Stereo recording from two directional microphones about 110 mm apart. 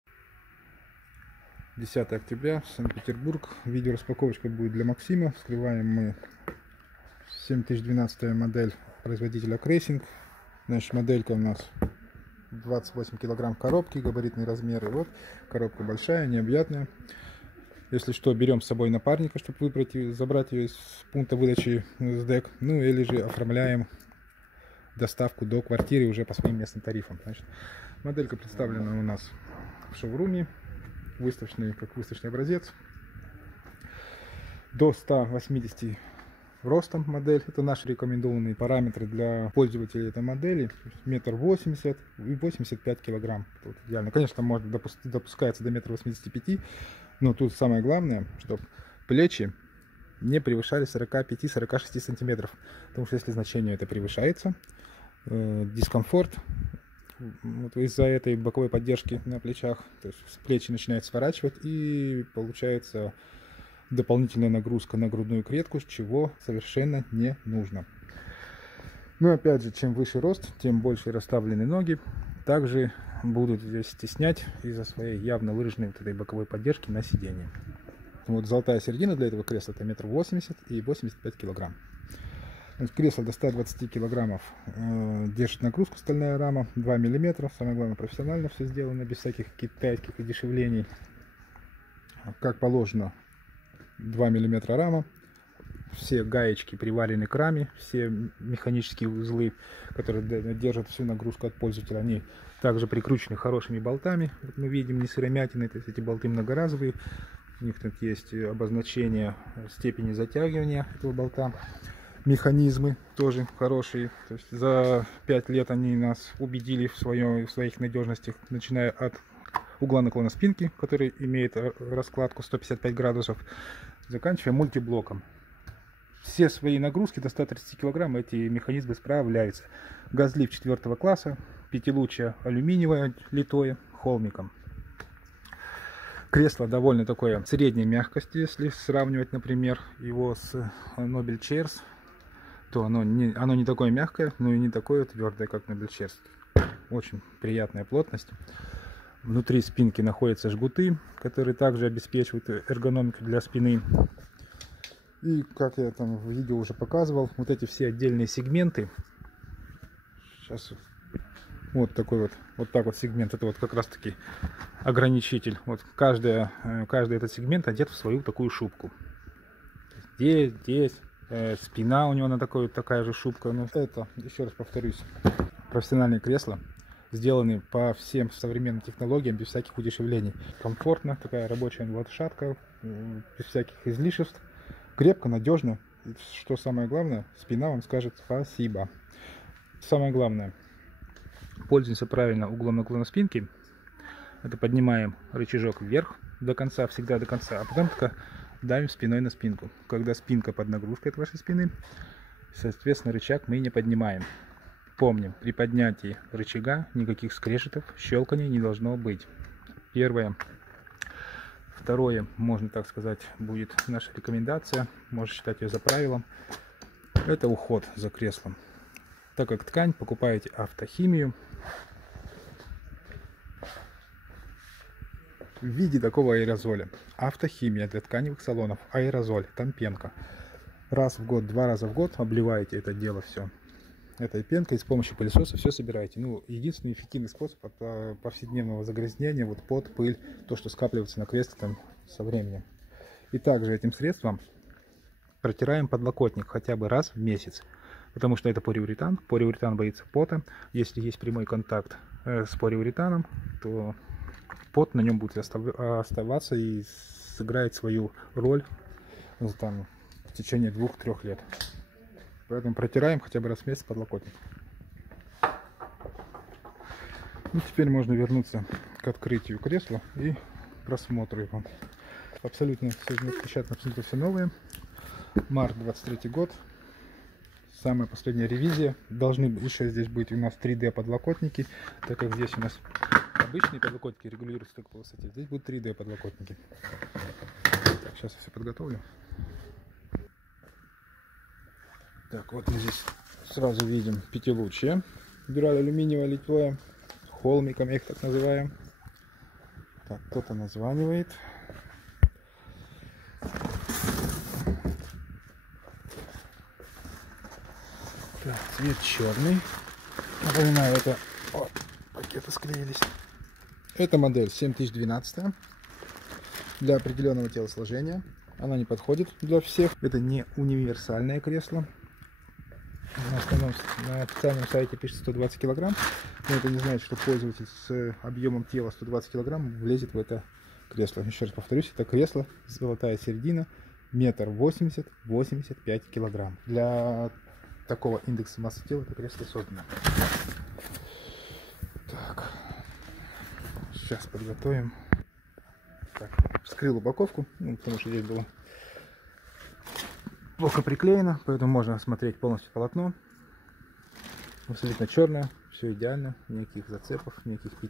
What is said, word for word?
десятое октября, Санкт-Петербург. Видео распаковочка будет для Максима. Вскрываем мы семь тысяч двенадцатая модель производителя Крейсинг. Значит, моделька у нас двадцать восемь килограмм коробки, габаритные размеры. Вот коробка большая, необъятная. Если что, берем с собой напарника, чтобы выбрать, забрать ее из пункта выдачи эс дэ ка. Ну или же оформляем доставку до квартиры уже по своим местным тарифам. Значит, моделька представлена у нас в шоуруме, выставочный, как выставочный образец. До ста восьмидесяти ростом модель. Это наши рекомендованные параметры для пользователей этой модели. Метр восемьдесят и восемьдесят пять килограмм. Тут идеально. Конечно, может допускается до метра восьмидесяти пяти, но тут самое главное, чтобы плечи не превышали сорока пяти — сорока шести сантиметров. Потому что если значение это превышается, э, дискомфорт вот из-за этой боковой поддержки на плечах, то есть плечи начинают сворачивать и получается дополнительная нагрузка на грудную клетку, чего совершенно не нужно. Но опять же, чем выше рост, тем больше расставлены ноги. Также будут здесь стеснять из-за своей явно выраженной вот этой боковой поддержки на сиденье. Вот золотая середина для этого кресла это метр восемьдесят и восемьдесят пять килограмм. Кресло до ста двадцати килограммов э, держит нагрузку, стальная рама два миллиметра. Самое главное, профессионально все сделано, без всяких китайских удешевлений. Как положено, два миллиметра рама. Все гаечки приварены к раме, все механические узлы, которые держат всю нагрузку от пользователя, они также прикручены хорошими болтами. Вот мы видим, не сыромятины, то есть эти болты многоразовые. У них тут есть обозначение степени затягивания этого болта. Механизмы тоже хорошие. То есть за пять лет они нас убедили в, своем, в своих надежностях, начиная от угла наклона спинки, который имеет раскладку сто пятьдесят пять градусов, заканчивая мультиблоком. Все свои нагрузки до ста тридцати килограмм эти механизмы справляются. Газлифт четвертого класса, пятилучье алюминиевое литое холмиком. Кресло довольно такое средней мягкости, если сравнивать, например, его с Nobel Chairs, то оно не, оно не такое мягкое, но и не такое твердое, как Nobel Chairs. Очень приятная плотность. Внутри спинки находятся жгуты, которые также обеспечивают эргономику для спины. И, как я там в видео уже показывал, вот эти все отдельные сегменты. Сейчас вот такой вот, вот так вот сегмент. Это вот как раз таки ограничитель. Вот каждая, каждый этот сегмент одет в свою такую шубку. Здесь, здесь. Э, спина у него на такой, такая же шубка. Но это, еще раз повторюсь, профессиональные кресла. Сделаны по всем современным технологиям, без всяких удешевлений. Комфортно, такая рабочая лошадка, без всяких излишеств. Крепко, надежно. Что самое главное, спина вам скажет спасибо. Самое главное, пользуемся правильно углом наклона спинки. Это поднимаем рычажок вверх до конца, всегда до конца, а потом только давим спиной на спинку. Когда спинка под нагрузкой от вашей спины, соответственно, рычаг мы не поднимаем. Помним, при поднятии рычага никаких скрежетов, щелканий не должно быть. Первое. Второе, можно так сказать, будет наша рекомендация, можно считать ее за правилом. Это уход за креслом. Так как ткань, покупаете автохимию. В виде такого аэрозоля. Автохимия для тканевых салонов. Аэрозоль, там пенка. Раз в год, два раза в год обливаете это дело все. Этой пенкой с помощью пылесоса все собираете. Ну, единственный эффективный способ от повседневного загрязнения, вот пот, пыль, то, что скапливается на кресле там со временем. И также этим средством протираем подлокотник хотя бы раз в месяц. Потому что это полиуретан. Полиуретан боится пота. Если есть прямой контакт с полиуретаном, то пот на нем будет оставаться и сыграет свою роль там, в течение двух-трех лет. Поэтому протираем хотя бы раз в месяц подлокотник. И теперь можно вернуться к открытию кресла и просмотру его. Абсолютно все отпечатано, абсолютно все новые. Март двадцать третий год. Самая последняя ревизия. Должны еще здесь быть у нас три дэ подлокотники, так как здесь у нас обычные подлокотники регулируются только по высоте. Здесь будут три дэ подлокотники. Так, сейчас я все подготовлю. Так, вот мы здесь сразу видим пятилучие. Дюраль алюминиевое литое. Холмиком я их так называем. Так, кто-то названивает. Так, цвет черный. Напоминаю, это... О, пакеты склеились. Это модель семь тысяч двенадцать. Для определенного телосложения. Она не подходит для всех. Это не универсальное кресло. На, основном, на официальном сайте пишет сто двадцать килограмм. Но это не значит, что пользователь с объемом тела сто двадцать килограмм влезет в это кресло. Еще раз повторюсь, это кресло золотая середина. Метр восемьдесят — восемьдесят пять килограмм. Для такого индекса массы тела это кресло создано. Так, сейчас подготовим. Так, вскрыл упаковку, ну, потому что здесь было плохо приклеено, поэтому можно осмотреть полностью полотно. Абсолютно черное, все идеально, никаких зацепов, никаких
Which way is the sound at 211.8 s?
25° left (ahead or behind).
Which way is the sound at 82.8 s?
60° left (ahead or behind).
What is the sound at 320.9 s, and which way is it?
Speech, 50° left (ahead or behind).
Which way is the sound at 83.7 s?
90° left.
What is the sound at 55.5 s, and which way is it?
Speech, 85° left.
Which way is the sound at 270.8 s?
40° left (ahead or behind).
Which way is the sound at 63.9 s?
70° left (ahead or behind).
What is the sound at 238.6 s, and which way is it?
Speech, 25° left (ahead or behind).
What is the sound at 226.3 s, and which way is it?
Speech, 10° left (ahead or behind).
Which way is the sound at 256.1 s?
45° left (ahead or behind).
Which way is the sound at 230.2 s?
30° left (ahead or behind).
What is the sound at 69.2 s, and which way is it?
Speech, 20° left (ahead or behind).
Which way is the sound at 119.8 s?
20° right (ahead or behind).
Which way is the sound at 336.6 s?
30° left (ahead or behind).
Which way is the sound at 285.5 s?
40° left (ahead or behind).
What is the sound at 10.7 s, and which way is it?
Speech, 90° left.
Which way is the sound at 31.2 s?
50° left (ahead or behind).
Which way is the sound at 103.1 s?
10° right (ahead or behind).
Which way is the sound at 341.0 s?
55° left (ahead or behind).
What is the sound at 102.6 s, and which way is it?
Speech, 15° left (ahead or behind).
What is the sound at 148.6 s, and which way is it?
Speech, 25° left (ahead or behind).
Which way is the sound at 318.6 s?
50° left (ahead or behind).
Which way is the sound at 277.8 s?
75° left (ahead or behind).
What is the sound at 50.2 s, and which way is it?
Speech, 15° left (ahead or behind).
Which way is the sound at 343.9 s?
40° left (ahead or behind).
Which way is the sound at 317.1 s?
35° left (ahead or behind).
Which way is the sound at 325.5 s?
90° left.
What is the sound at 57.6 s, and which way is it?
Speech, 60° left (ahead or behind).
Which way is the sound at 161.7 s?
35° left (ahead or behind).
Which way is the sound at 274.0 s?
30° left (ahead or behind).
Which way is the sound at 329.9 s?
60° left (ahead or behind).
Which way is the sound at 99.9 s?
20° left (ahead or behind).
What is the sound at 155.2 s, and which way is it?
Speech, 45° left (ahead or behind).